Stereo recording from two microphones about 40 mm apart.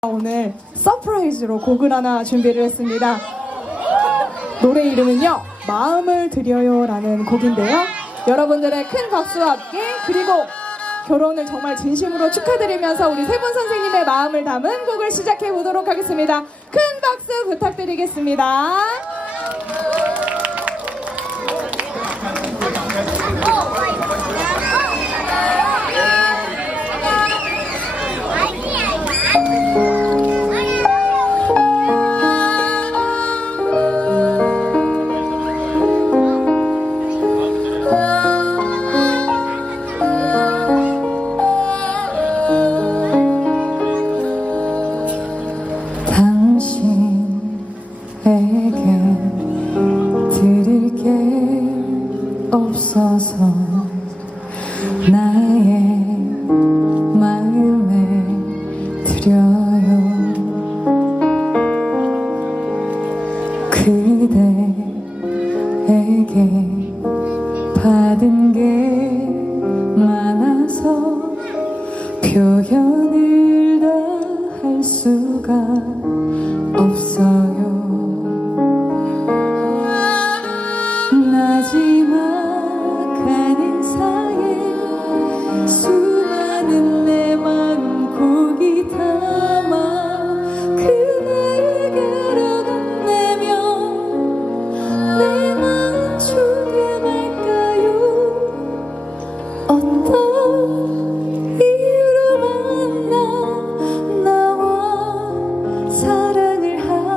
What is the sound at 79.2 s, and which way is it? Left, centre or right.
Music, left.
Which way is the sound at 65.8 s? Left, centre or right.
Left.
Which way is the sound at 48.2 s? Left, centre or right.
Left.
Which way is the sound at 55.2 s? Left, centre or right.
Left.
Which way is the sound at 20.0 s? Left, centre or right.
Right.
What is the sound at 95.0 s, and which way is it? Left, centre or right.
Music, left.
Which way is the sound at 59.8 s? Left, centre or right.
Right.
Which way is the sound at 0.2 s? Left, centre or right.
Left.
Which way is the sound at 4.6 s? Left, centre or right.
Left.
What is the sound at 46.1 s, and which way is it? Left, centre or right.
Music, left.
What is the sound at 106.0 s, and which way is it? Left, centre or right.
Music, left.